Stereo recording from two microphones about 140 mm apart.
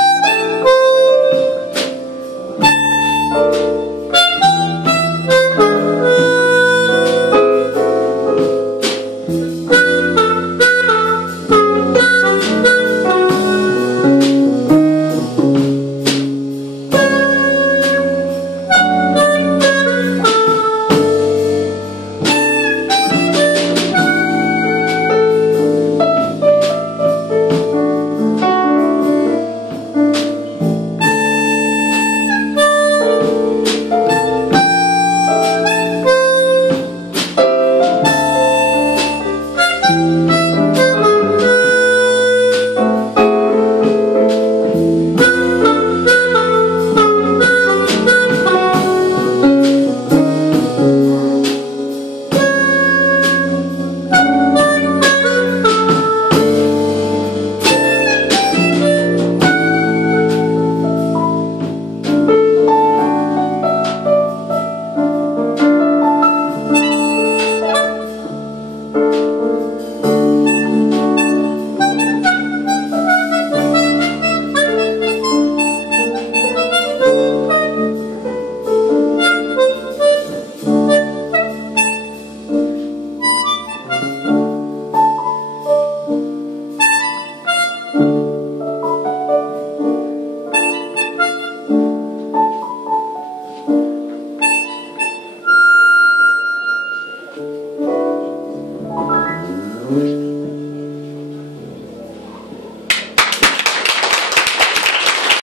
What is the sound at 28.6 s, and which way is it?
Music, 20° left (ahead or behind).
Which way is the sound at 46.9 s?
35° left (ahead or behind).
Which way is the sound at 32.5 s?
40° left (ahead or behind).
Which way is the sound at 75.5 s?
35° left (ahead or behind).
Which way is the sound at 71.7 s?
35° left (ahead or behind).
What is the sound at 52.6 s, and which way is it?
Music, 35° left (ahead or behind).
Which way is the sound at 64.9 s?
25° left (ahead or behind).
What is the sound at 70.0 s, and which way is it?
Music, 30° left (ahead or behind).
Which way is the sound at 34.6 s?
35° left (ahead or behind).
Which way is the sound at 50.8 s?
30° left (ahead or behind).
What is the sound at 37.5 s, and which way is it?
Music, 40° left (ahead or behind).